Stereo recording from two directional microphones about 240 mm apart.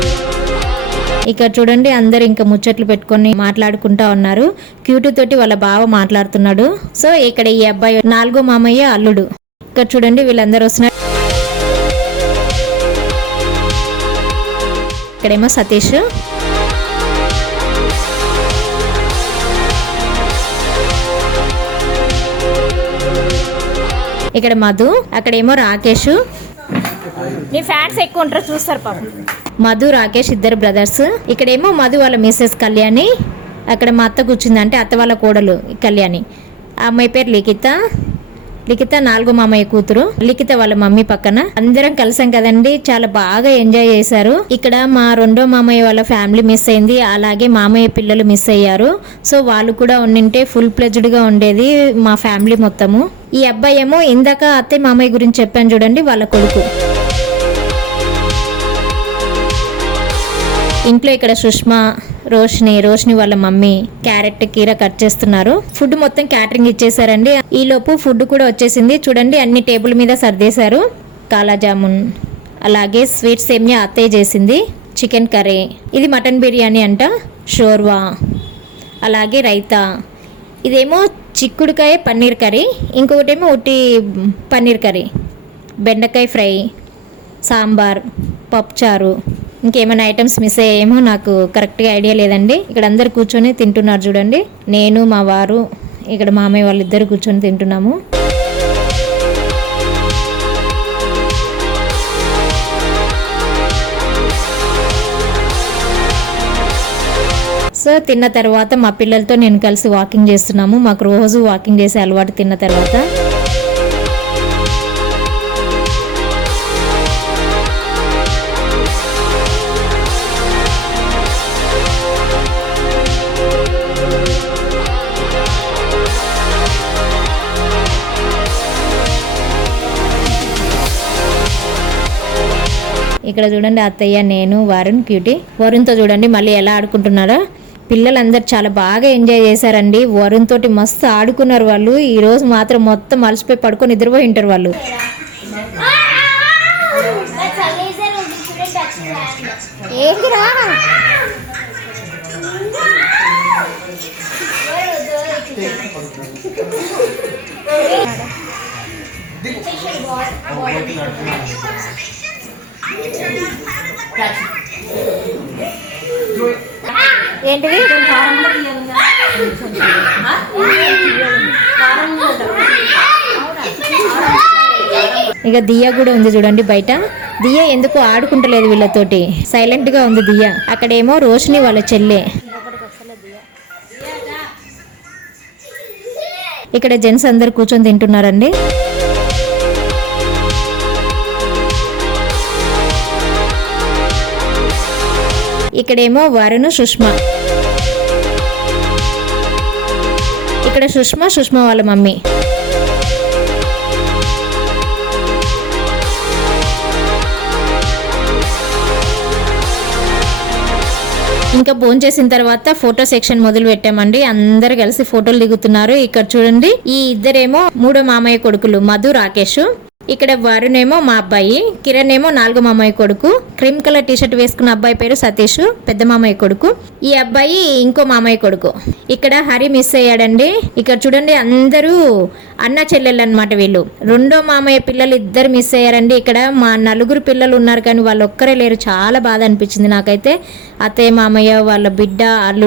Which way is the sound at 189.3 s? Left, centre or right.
Centre.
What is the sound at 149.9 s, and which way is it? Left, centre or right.
A child's voice, centre.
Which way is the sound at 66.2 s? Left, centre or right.
Right.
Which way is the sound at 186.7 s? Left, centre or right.
Right.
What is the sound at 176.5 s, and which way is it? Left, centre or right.
A woman's voice, right.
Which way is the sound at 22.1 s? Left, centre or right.
Centre.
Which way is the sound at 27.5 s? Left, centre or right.
Centre.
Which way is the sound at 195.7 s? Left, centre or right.
Right.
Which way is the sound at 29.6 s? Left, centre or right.
Right.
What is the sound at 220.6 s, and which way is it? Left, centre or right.
A woman's voice, right.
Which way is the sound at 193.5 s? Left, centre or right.
Centre.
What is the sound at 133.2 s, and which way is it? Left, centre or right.
A woman's voice, right.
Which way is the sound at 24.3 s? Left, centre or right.
Right.